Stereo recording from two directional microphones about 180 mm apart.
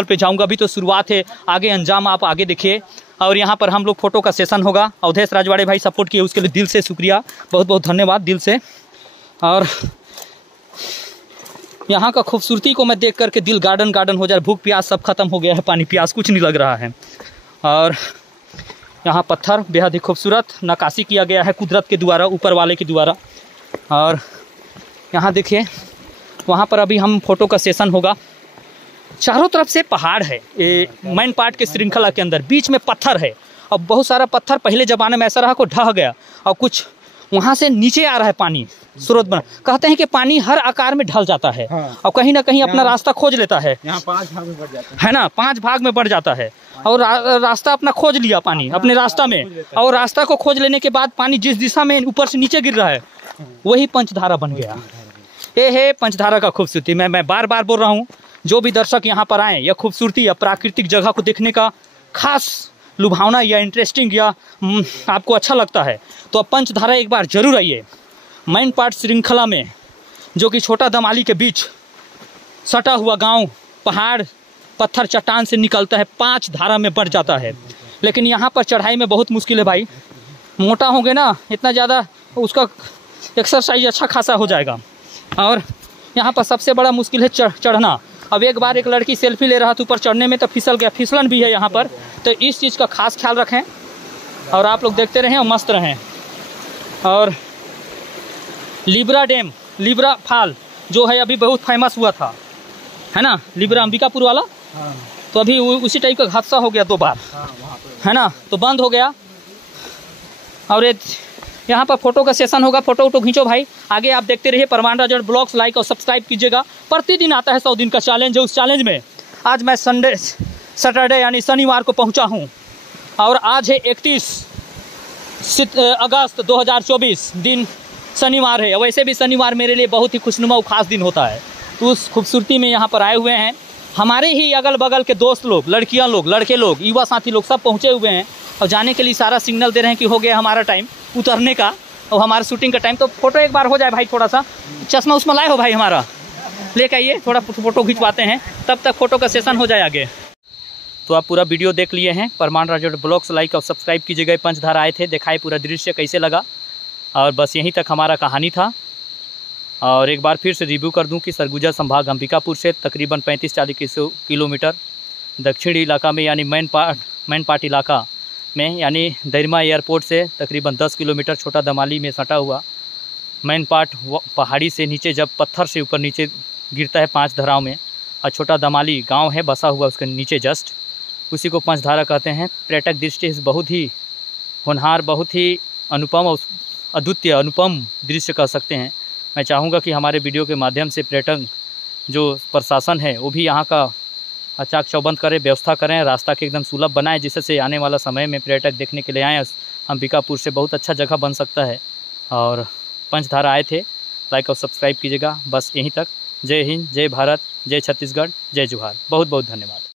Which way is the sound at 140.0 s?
10° right (ahead or behind).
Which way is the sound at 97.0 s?
25° right (ahead or behind).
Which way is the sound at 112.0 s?
15° left (ahead or behind).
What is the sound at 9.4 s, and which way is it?
Speech, 30° right (ahead or behind).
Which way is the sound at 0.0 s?
5° right (ahead or behind).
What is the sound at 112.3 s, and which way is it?
Speech, centre (ahead or behind).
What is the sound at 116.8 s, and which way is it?
Speech, 25° right (ahead or behind).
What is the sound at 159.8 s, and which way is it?
Speech, 5° left (ahead or behind).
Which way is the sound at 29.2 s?
20° right (ahead or behind).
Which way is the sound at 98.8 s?
30° right (ahead or behind).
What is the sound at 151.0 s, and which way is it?
Speech, 5° left (ahead or behind).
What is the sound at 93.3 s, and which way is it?
Speech, 20° right (ahead or behind).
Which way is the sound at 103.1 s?
25° right (ahead or behind).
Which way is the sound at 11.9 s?
25° right (ahead or behind).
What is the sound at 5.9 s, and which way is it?
Speech, 25° right (ahead or behind).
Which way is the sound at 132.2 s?
35° right (ahead or behind).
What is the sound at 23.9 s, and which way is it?
Speech, 20° right (ahead or behind).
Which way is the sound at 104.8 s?
40° right (ahead or behind).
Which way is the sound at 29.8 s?
10° right (ahead or behind).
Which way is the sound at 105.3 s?
30° right (ahead or behind).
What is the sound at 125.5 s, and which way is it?
Speech, 35° right (ahead or behind).